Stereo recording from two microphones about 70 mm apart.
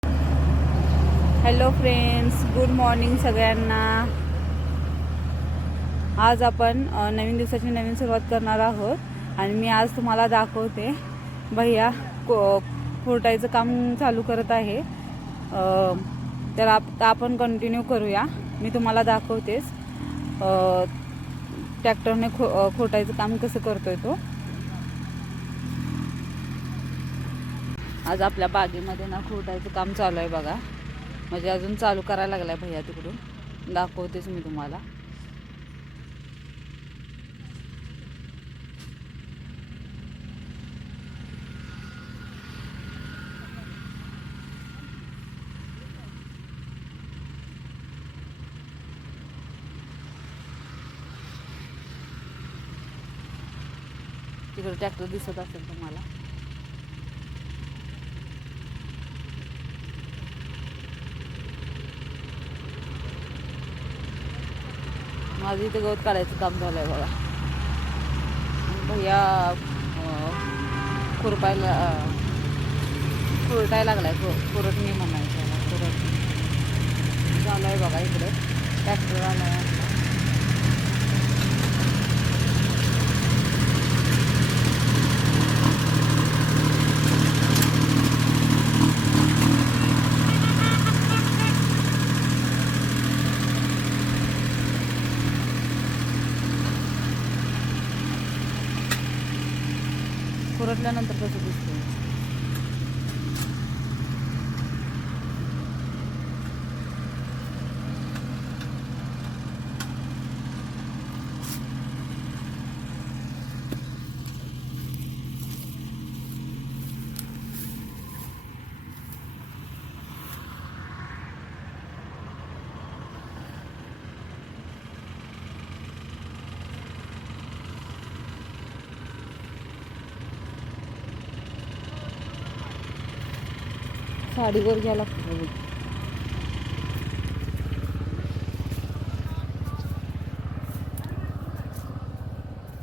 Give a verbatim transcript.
Hello friends, good morning सगळ्यांना। आज आपण नवीन दिवसाची नवीन सुरुवात करणार आहोत आणि मी आज तुम्हाला दाखवते भैया खोटायचं काम चालू करत आहे। तर आपण कंटिन्यू करूया, मी तुम्हाला दाखवतेच ट्रॅक्टरने खो खोटायचं काम कसं करतोय तो। आज आपल्या बागेमध्ये ना खोटायचं काम चालू आहे बघा, म्हणजे अजून चालू करायला लागलाय भैया तिकडून, दाखवतेच मी तुम्हाला। तिकडे ट्रॅक्टर दिसत असेल तुम्हाला। माझं इथे गवत काढायचं काम झालं आहे बघा। भैया खुरपायला खुरटायला लागलाय, खुरटणी म्हणायचं, खुरटणी झालं आहे बघा। इकडे ट्रॅक्टर आला आहे, खुरटल्यानंतर कसं दिसतं। साडीवर घ्या लागतं।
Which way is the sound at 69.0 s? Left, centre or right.
Centre.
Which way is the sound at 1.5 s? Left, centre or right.
Left.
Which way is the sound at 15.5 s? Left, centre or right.
Left.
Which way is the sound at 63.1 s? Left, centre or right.
Centre.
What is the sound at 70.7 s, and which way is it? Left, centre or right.
Vehicle, centre.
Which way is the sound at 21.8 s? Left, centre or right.
Centre.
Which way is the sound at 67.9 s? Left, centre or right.
Left.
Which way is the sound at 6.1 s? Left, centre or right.
Left.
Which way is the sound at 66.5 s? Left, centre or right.
Left.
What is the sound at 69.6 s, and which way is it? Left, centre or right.
Vehicle, centre.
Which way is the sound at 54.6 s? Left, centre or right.
Centre.